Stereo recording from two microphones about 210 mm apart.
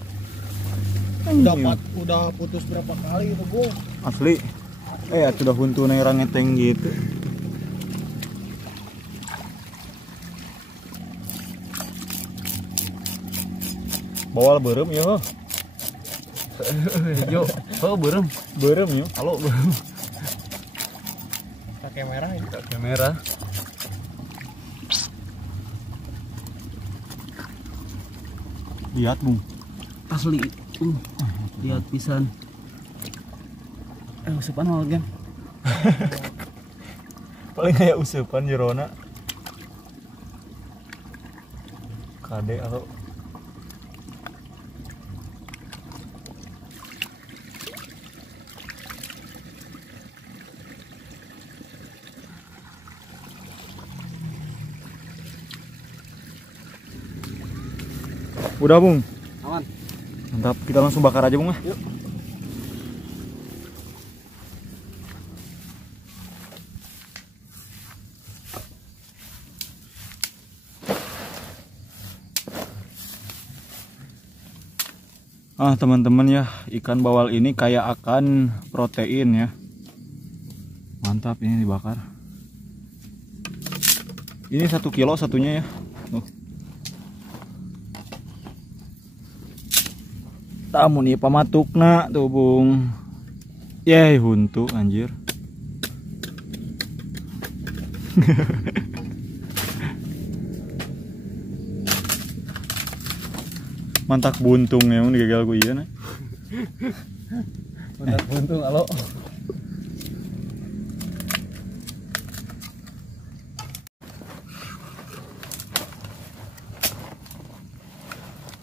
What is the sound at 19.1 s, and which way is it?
Speech, 5° left (ahead or behind).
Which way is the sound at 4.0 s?
10° left (ahead or behind).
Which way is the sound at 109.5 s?
20° left (ahead or behind).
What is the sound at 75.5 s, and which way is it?
Speech, 5° left (ahead or behind).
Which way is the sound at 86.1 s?
5° left (ahead or behind).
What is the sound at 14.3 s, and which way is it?
Speech, 15° left (ahead or behind).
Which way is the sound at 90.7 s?
10° left (ahead or behind).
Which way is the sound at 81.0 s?
5° left (ahead or behind).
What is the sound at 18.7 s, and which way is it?
Speech, 20° left (ahead or behind).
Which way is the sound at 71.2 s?
Centre (ahead or behind).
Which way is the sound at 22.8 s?
Centre (ahead or behind).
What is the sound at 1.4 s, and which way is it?
Speech, 35° left (ahead or behind).